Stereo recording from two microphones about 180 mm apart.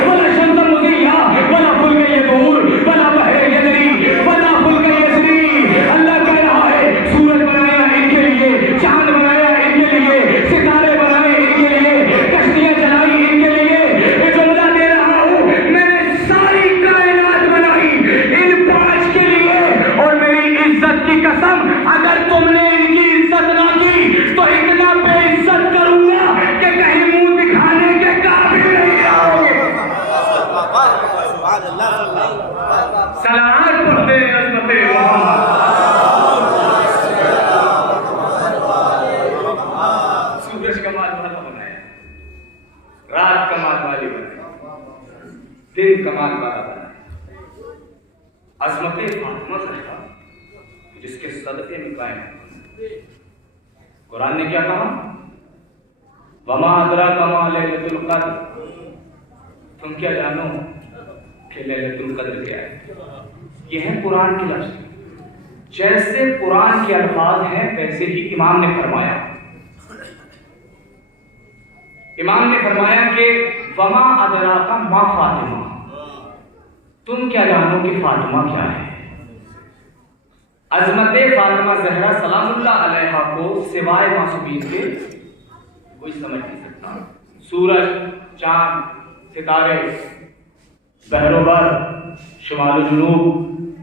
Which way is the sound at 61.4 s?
35° left (ahead or behind).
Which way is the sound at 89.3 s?
35° left (ahead or behind).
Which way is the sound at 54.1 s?
35° left (ahead or behind).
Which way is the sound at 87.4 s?
35° left (ahead or behind).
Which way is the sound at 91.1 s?
35° left (ahead or behind).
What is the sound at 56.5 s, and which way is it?
A man's voice, 35° left (ahead or behind).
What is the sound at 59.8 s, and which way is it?
A man's voice, 35° left (ahead or behind).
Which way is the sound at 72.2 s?
35° left (ahead or behind).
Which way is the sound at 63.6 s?
35° left (ahead or behind).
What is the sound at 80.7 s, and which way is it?
A man's voice, 35° left (ahead or behind).